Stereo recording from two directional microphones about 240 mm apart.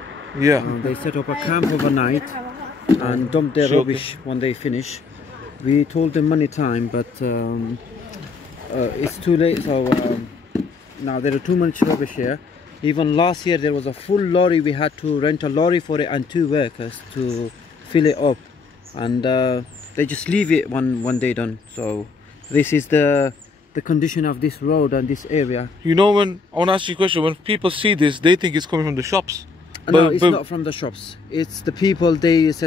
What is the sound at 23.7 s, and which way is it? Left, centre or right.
Speech, left.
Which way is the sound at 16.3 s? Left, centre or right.
Left.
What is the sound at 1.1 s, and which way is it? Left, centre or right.
Speech, left.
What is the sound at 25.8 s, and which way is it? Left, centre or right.
Speech, centre.